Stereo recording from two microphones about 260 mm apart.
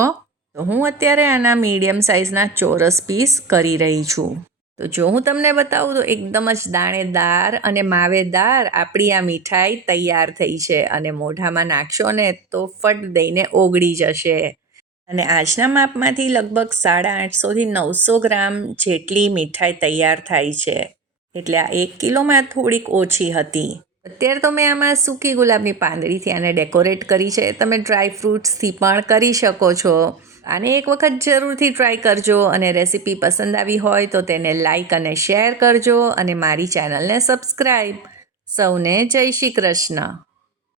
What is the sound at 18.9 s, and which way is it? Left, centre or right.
Speech, right.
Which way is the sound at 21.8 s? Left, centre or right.
Centre.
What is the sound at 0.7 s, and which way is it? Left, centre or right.
Speech, centre.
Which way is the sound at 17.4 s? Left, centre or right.
Centre.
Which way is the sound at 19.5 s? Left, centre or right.
Centre.